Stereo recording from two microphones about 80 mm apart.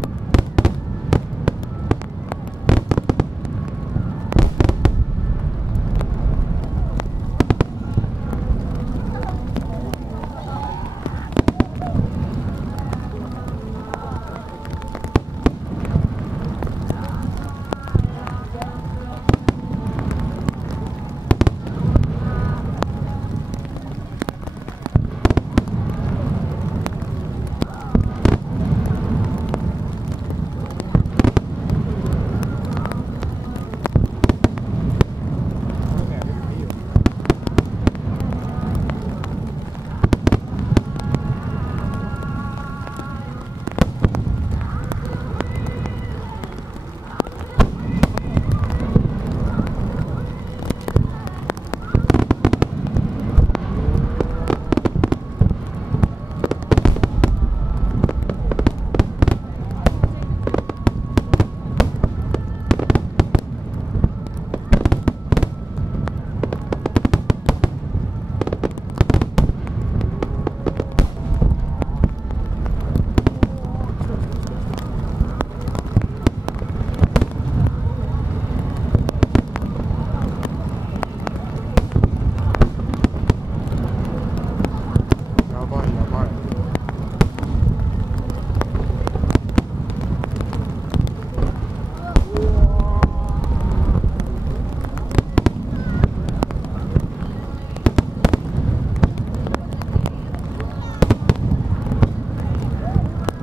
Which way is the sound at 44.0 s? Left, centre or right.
Centre.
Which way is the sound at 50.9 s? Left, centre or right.
Left.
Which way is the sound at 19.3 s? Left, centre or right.
Centre.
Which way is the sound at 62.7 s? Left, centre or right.
Centre.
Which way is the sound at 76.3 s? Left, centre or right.
Centre.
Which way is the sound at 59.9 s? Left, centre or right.
Centre.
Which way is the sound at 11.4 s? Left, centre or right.
Centre.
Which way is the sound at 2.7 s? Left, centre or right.
Centre.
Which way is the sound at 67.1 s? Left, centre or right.
Centre.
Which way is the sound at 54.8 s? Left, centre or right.
Centre.